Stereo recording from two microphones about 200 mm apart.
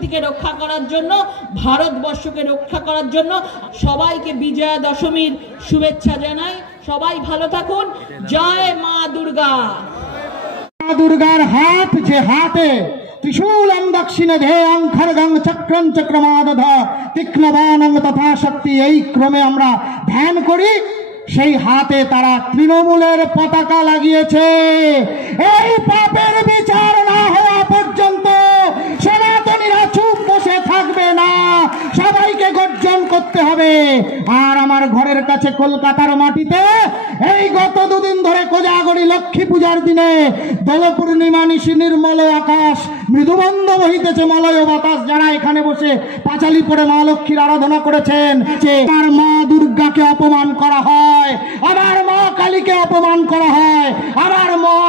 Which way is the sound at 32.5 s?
30° right (ahead or behind).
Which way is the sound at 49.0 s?
35° right (ahead or behind).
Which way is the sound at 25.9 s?
35° right (ahead or behind).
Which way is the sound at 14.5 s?
35° right (ahead or behind).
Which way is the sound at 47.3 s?
50° right (ahead or behind).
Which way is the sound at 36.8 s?
35° right (ahead or behind).